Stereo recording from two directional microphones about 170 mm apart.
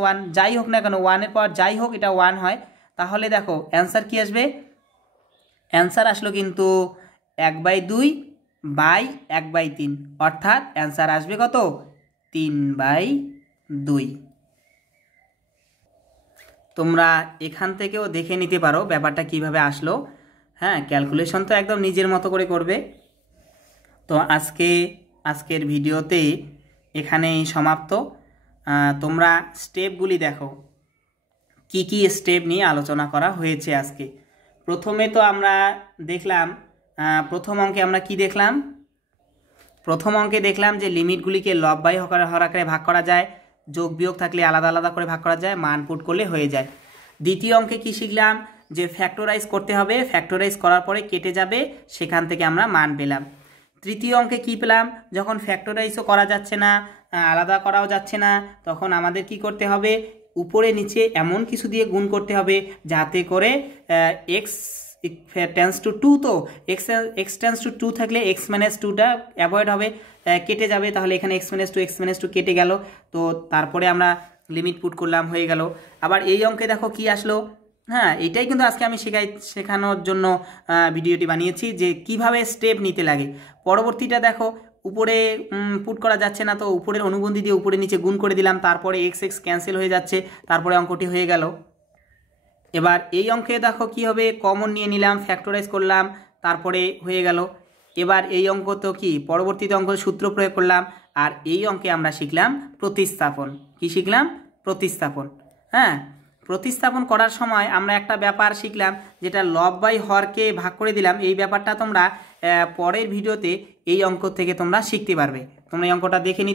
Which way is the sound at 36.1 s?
30° left (ahead or behind).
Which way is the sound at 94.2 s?
35° left (ahead or behind).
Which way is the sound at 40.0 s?
25° left (ahead or behind).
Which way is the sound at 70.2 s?
35° left (ahead or behind).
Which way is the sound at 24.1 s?
30° left (ahead or behind).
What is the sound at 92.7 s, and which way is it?
Speech, 30° left (ahead or behind).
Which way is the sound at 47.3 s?
25° left (ahead or behind).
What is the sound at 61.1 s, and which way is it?
Speech, 35° left (ahead or behind).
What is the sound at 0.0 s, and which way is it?
Speech, 30° left (ahead or behind).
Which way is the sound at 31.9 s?
30° left (ahead or behind).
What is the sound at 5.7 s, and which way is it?
A woman's voice, 30° left (ahead or behind).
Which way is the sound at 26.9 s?
30° left (ahead or behind).